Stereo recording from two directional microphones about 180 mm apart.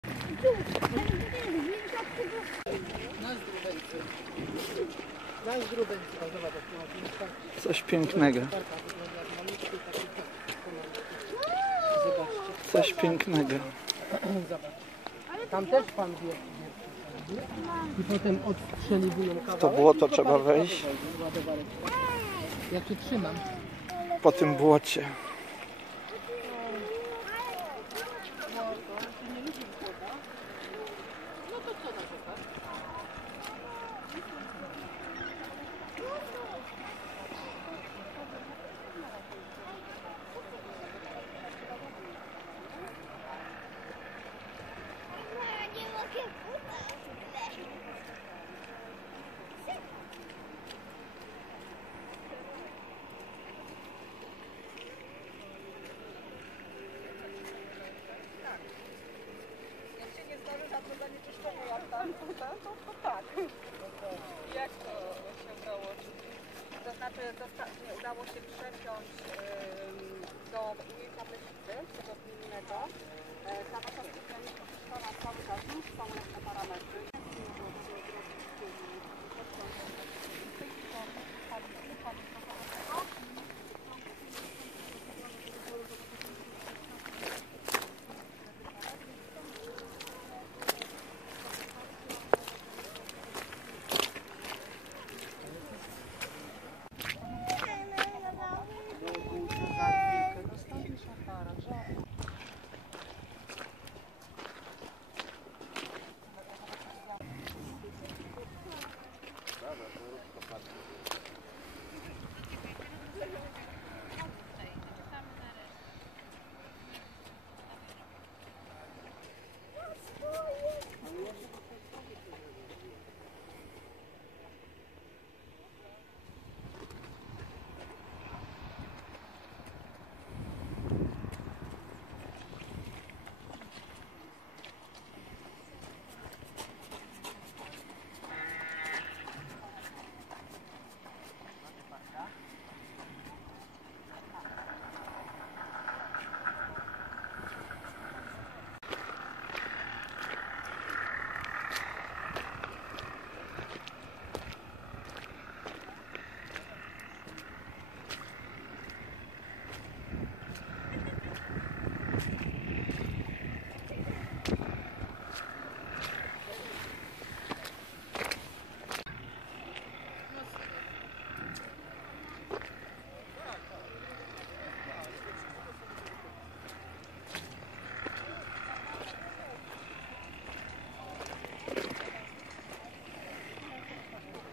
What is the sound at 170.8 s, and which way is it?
Vehicle, 30° right (ahead or behind).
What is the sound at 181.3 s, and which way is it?
Run, centre (ahead or behind).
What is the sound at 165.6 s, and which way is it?
Vehicle, 25° left (ahead or behind).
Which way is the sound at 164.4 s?
Centre (ahead or behind).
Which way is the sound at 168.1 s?
Centre (ahead or behind).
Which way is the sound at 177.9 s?
20° right (ahead or behind).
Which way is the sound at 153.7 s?
Centre (ahead or behind).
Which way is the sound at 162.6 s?
35° right (ahead or behind).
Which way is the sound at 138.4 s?
40° left (ahead or behind).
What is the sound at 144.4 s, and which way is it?
Vehicle, 30° left (ahead or behind).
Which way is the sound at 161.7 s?
20° right (ahead or behind).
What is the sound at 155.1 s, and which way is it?
Run, 5° right (ahead or behind).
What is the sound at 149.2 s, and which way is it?
Vehicle, 20° left (ahead or behind).